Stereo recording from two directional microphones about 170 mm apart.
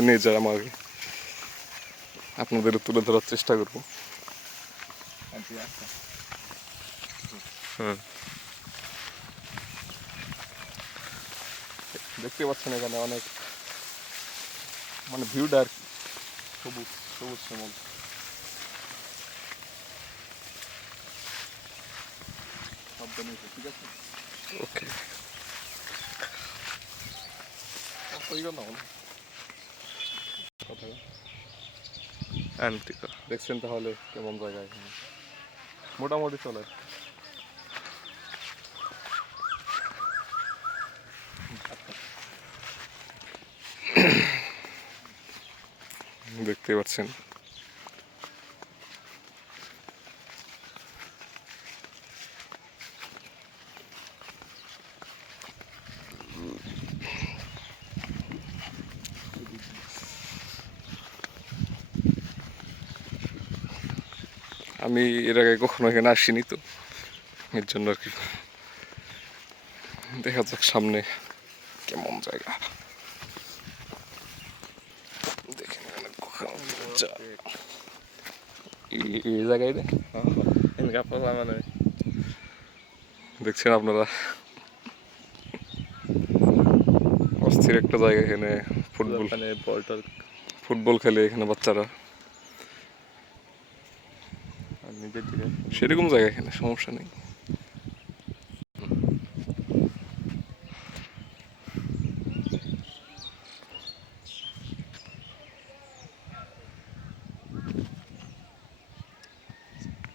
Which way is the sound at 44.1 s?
10° right (ahead or behind).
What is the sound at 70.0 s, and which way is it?
Speech, 10° right (ahead or behind).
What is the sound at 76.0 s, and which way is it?
Whispering, 15° right (ahead or behind).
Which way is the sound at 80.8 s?
35° left (ahead or behind).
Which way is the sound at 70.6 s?
25° right (ahead or behind).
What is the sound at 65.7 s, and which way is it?
Speech, 20° right (ahead or behind).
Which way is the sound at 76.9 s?
30° right (ahead or behind).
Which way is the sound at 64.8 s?
5° right (ahead or behind).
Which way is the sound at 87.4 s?
10° right (ahead or behind).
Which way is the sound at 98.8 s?
35° right (ahead or behind).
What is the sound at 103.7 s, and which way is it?
Rodents, 75° right (ahead or behind).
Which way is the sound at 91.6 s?
5° right (ahead or behind).